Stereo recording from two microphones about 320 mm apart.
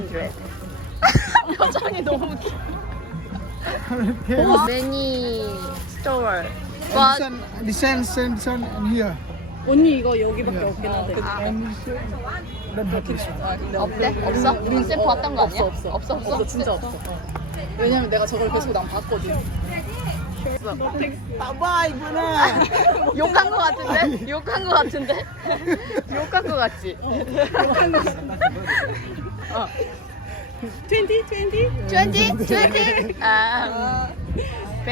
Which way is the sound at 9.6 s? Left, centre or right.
Left.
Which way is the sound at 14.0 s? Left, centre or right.
Centre.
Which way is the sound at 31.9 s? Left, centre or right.
Centre.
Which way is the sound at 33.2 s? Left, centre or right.
Centre.